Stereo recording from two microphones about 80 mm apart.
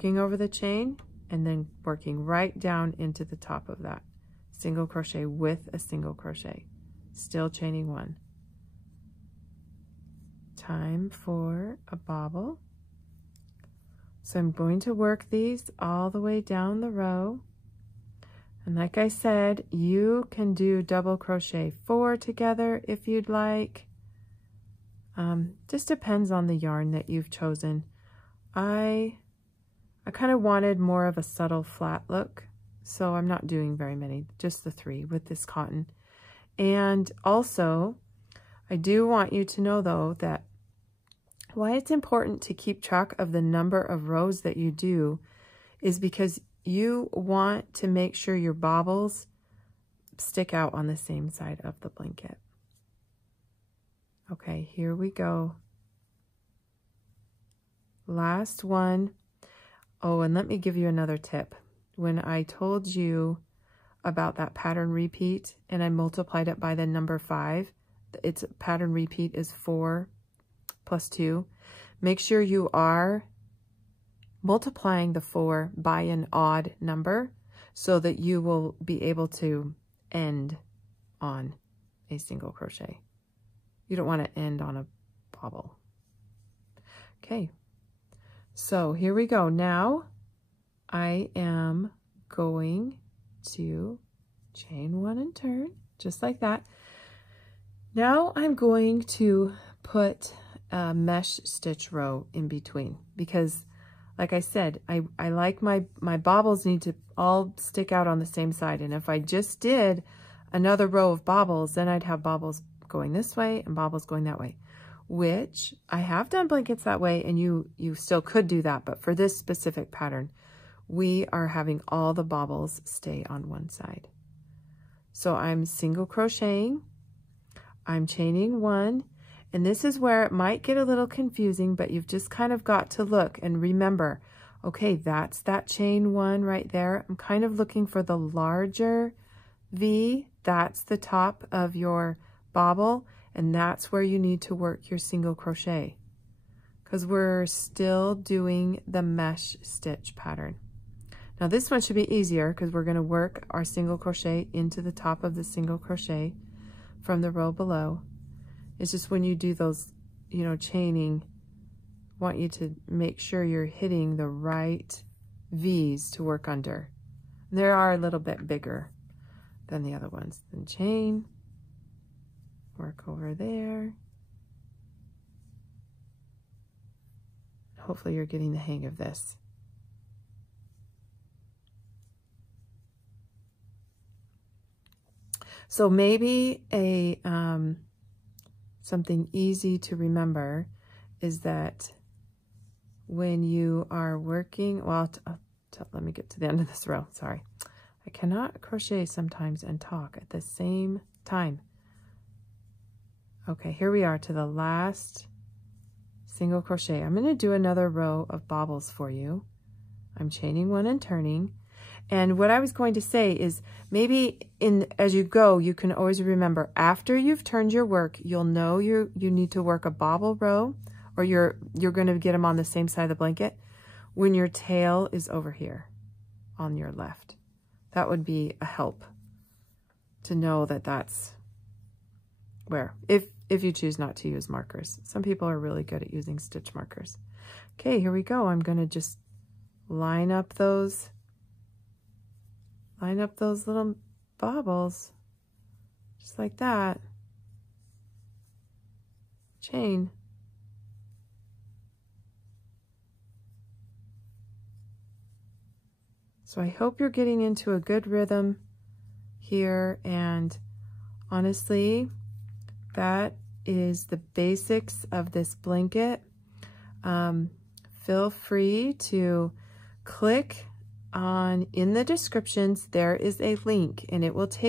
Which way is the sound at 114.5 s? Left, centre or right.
Left.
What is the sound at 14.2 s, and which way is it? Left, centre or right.
Speech, left.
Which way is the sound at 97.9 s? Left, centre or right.
Left.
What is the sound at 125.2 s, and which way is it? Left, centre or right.
Speech, left.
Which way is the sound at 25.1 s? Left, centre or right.
Left.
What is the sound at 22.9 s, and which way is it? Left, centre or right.
Speech, left.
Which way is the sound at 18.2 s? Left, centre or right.
Left.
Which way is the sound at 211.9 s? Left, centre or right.
Left.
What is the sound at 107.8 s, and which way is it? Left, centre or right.
Speech, left.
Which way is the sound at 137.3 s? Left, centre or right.
Left.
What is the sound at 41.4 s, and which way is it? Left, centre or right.
Speech, left.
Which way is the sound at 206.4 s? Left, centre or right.
Left.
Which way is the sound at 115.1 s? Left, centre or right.
Left.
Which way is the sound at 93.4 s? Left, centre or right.
Left.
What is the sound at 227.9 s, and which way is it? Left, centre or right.
A woman's voice, left.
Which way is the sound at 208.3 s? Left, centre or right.
Left.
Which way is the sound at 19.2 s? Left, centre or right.
Left.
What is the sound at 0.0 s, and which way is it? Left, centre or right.
Speech, left.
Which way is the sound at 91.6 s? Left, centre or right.
Left.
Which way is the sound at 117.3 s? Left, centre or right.
Left.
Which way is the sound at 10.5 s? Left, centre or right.
Left.